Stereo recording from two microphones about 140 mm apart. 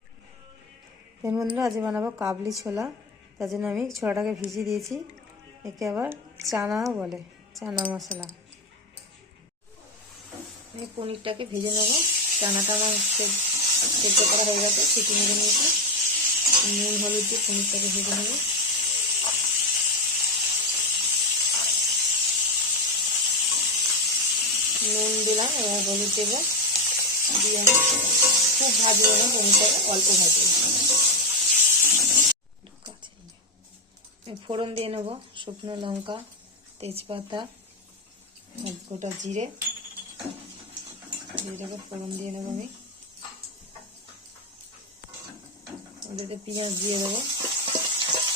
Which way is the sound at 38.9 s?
55° right (ahead or behind).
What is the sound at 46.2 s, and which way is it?
Speech, 40° right (ahead or behind).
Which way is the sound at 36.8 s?
45° right (ahead or behind).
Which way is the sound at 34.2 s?
35° right (ahead or behind).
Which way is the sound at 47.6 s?
35° right (ahead or behind).